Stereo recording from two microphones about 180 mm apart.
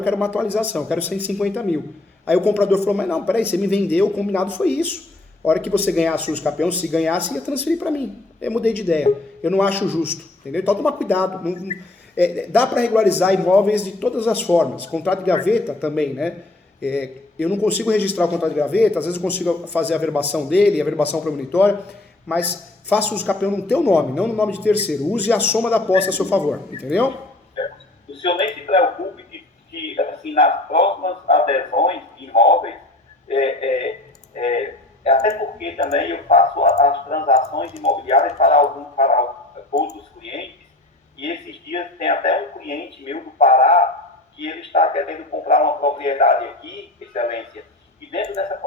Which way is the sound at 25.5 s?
10° left (ahead or behind).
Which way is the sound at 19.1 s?
10° left (ahead or behind).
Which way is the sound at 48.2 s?
40° left (ahead or behind).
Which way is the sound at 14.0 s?
10° left (ahead or behind).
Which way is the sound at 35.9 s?
40° left (ahead or behind).